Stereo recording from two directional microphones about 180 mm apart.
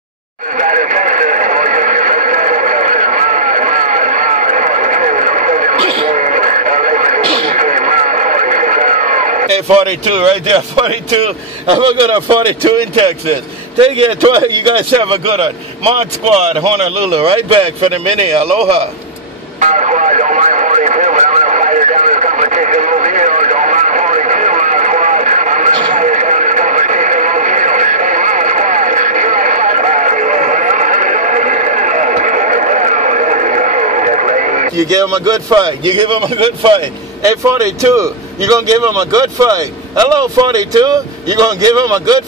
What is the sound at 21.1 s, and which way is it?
Radio, 40° right (ahead or behind).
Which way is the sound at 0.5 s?
45° right (ahead or behind).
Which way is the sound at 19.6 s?
40° right (ahead or behind).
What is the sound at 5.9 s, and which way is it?
Radio, 30° right (ahead or behind).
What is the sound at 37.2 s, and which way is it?
A man's voice, 15° right (ahead or behind).